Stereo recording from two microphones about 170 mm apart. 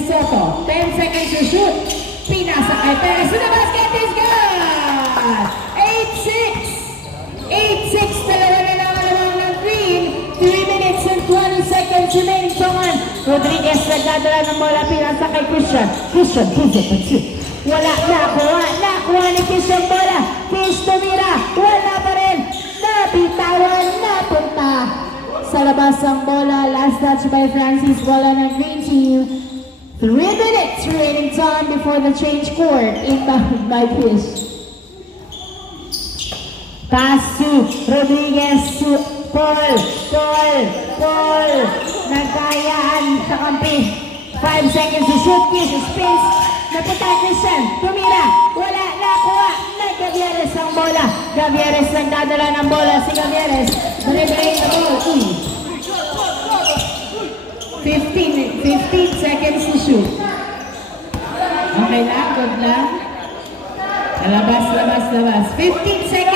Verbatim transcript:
Soto, ten seconds to shoot. Pinasa kay Perez to the basket is good! eight six! eight six, dalawa na lang alamang ng green. three minutes and twenty seconds remaining. Tongan Rodriguez nagdadala ng bola. Pinasa kay Christian. Christian, please it, let's shoot. Wala, nakuha, nakuha ni Christian bola. Kiss tumira, wala pa rin. Nabitawan, napunta sa labas ang bola. Last touch by Francis. Bola ng green team. Three minutes remaining time before the change court. Inbound by Fish. Pass to Rodriguez to Paul. Paul. Paul. Nagkayaan sa kampi. Five seconds to shoot. Fish spins. Napunta Christian. Tumira. Wala. Nakuha. Gavieres ang bola. Gavieres nagdadala ng bola. Si Gavieres. Dribbling the ball. fifteen, fifteen seconds to shoot. Okay lang, good lang. Labas, labas, labas. fifteen seconds.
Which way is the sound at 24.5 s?
25° left (ahead or behind).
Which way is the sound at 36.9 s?
10° left (ahead or behind).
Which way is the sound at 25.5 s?
25° left (ahead or behind).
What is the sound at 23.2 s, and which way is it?
Music, 15° left (ahead or behind).